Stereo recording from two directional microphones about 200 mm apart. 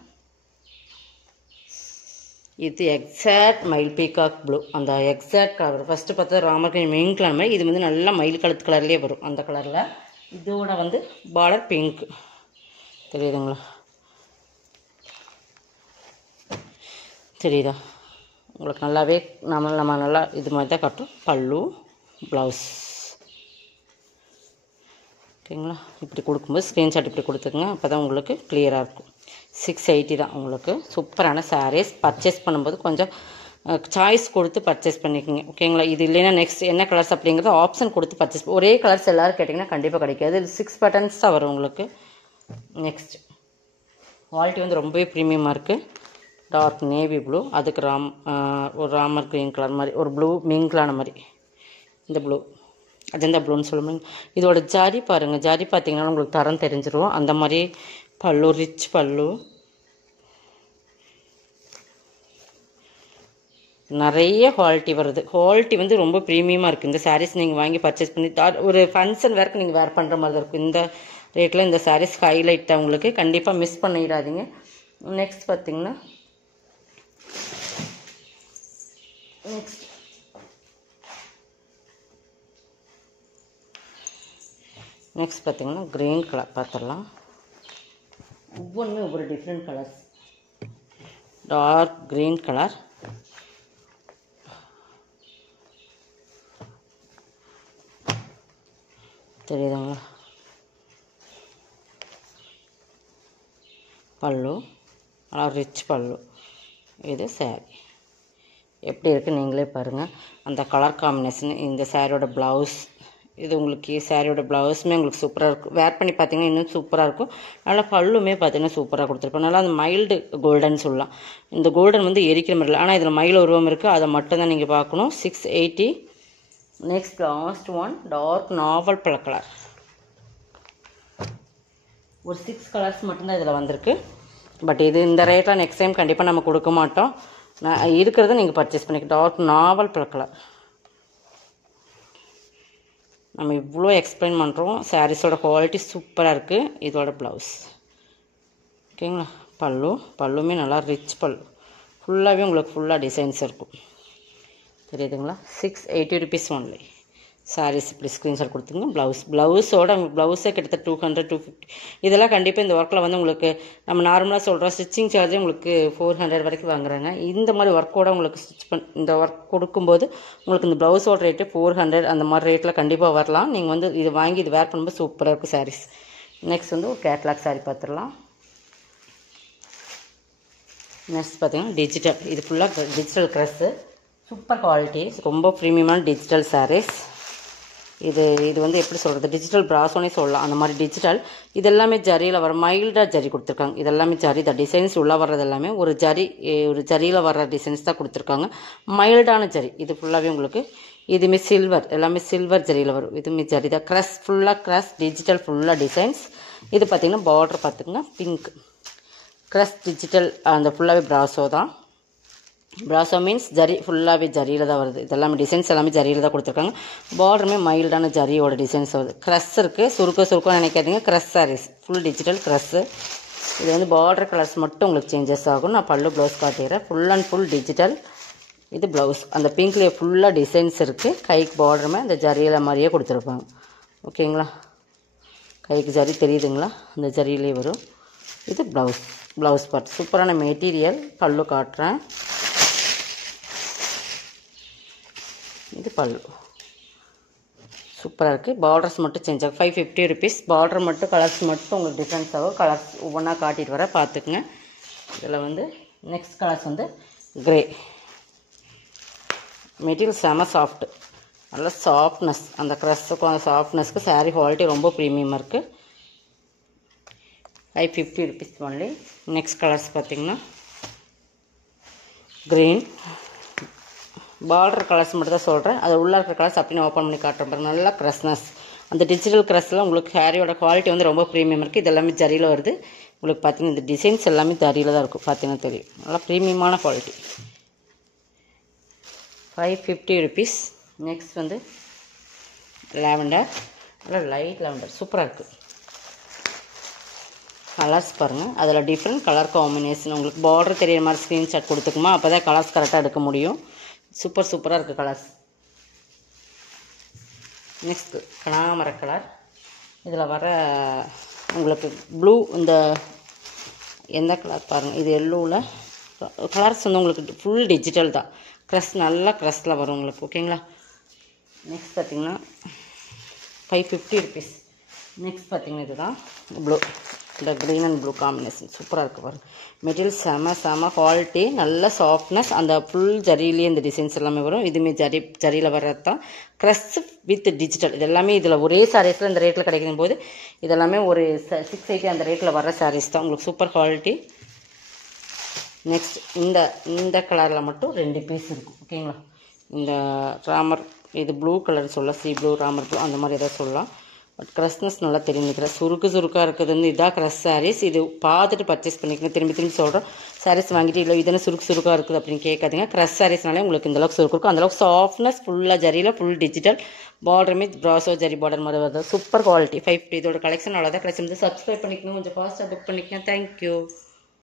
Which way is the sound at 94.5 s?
30° left (ahead or behind).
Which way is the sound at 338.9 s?
10° left (ahead or behind).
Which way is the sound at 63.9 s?
25° left (ahead or behind).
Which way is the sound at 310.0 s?
25° left (ahead or behind).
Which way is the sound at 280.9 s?
40° left (ahead or behind).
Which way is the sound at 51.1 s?
35° left (ahead or behind).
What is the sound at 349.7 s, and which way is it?
Speech, 35° left (ahead or behind).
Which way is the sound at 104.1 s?
30° left (ahead or behind).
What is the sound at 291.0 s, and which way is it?
Speech, centre (ahead or behind).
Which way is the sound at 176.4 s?
20° left (ahead or behind).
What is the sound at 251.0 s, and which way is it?
Speech, 20° right (ahead or behind).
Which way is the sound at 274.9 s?
35° left (ahead or behind).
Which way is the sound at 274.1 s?
35° left (ahead or behind).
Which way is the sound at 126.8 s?
25° left (ahead or behind).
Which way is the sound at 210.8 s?
25° left (ahead or behind).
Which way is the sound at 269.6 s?
40° left (ahead or behind).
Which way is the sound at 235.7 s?
30° left (ahead or behind).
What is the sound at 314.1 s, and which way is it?
Speech, 35° left (ahead or behind).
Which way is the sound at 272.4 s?
35° left (ahead or behind).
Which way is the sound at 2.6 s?
40° left (ahead or behind).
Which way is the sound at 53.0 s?
40° left (ahead or behind).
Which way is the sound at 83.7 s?
40° left (ahead or behind).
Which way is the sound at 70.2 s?
40° left (ahead or behind).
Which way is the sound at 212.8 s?
25° left (ahead or behind).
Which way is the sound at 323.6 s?
35° left (ahead or behind).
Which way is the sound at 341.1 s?
5° right (ahead or behind).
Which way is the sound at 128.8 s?
35° left (ahead or behind).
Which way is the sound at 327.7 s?
25° left (ahead or behind).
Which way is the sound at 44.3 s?
25° left (ahead or behind).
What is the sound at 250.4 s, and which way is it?
Speech, 15° left (ahead or behind).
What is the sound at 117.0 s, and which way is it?
A man's voice, 35° left (ahead or behind).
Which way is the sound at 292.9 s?
40° left (ahead or behind).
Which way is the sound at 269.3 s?
20° left (ahead or behind).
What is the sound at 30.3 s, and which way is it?
A woman's voice, 15° left (ahead or behind).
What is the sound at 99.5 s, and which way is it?
Speech, 25° left (ahead or behind).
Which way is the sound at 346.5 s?
40° left (ahead or behind).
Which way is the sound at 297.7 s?
30° left (ahead or behind).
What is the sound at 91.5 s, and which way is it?
A man's voice, 30° left (ahead or behind).